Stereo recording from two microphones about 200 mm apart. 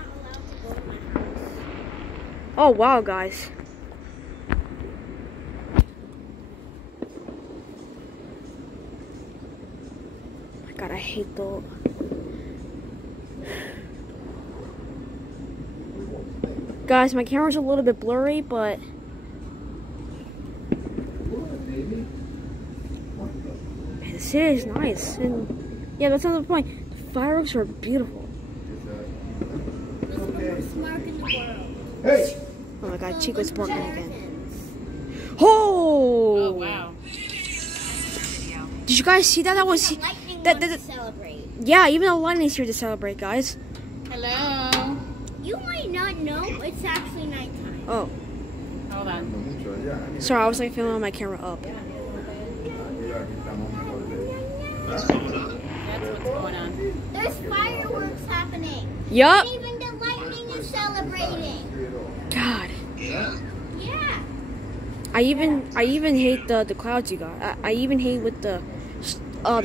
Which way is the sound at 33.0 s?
10° right (ahead or behind).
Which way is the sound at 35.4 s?
15° right (ahead or behind).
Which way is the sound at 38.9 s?
10° right (ahead or behind).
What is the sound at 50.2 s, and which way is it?
A woman's voice, centre (ahead or behind).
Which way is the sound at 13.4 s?
10° right (ahead or behind).